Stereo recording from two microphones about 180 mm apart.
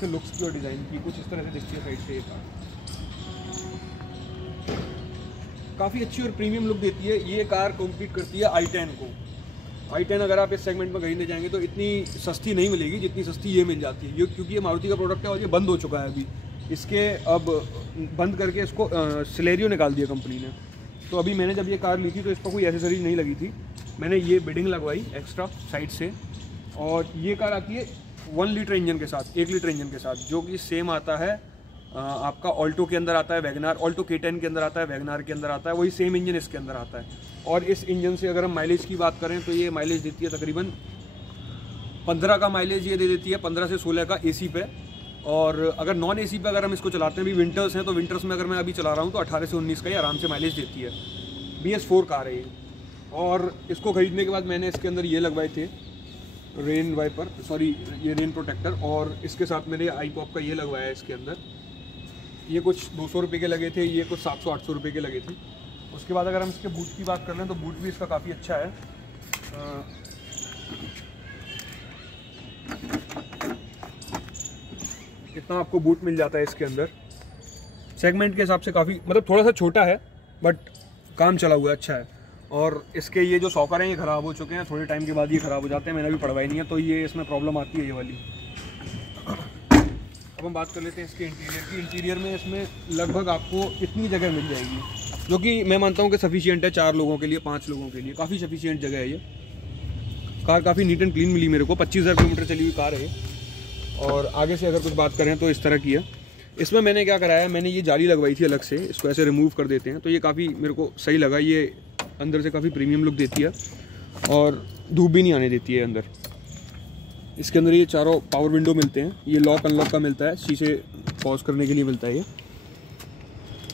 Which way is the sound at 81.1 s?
65° left (ahead or behind).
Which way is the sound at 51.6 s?
10° left (ahead or behind).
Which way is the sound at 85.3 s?
40° left (ahead or behind).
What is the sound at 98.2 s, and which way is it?
Speech, 50° left (ahead or behind).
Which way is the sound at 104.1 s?
35° left (ahead or behind).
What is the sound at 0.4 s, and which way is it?
A man's voice, 20° left (ahead or behind).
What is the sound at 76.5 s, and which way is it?
Speech, 55° left (ahead or behind).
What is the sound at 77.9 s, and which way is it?
A man's voice, 50° left (ahead or behind).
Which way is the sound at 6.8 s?
15° left (ahead or behind).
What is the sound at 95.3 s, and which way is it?
Speech, 40° left (ahead or behind).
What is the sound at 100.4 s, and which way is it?
Speech, 45° left (ahead or behind).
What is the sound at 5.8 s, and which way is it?
Speech, 55° left (ahead or behind).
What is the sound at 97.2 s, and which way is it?
Speech, 20° left (ahead or behind).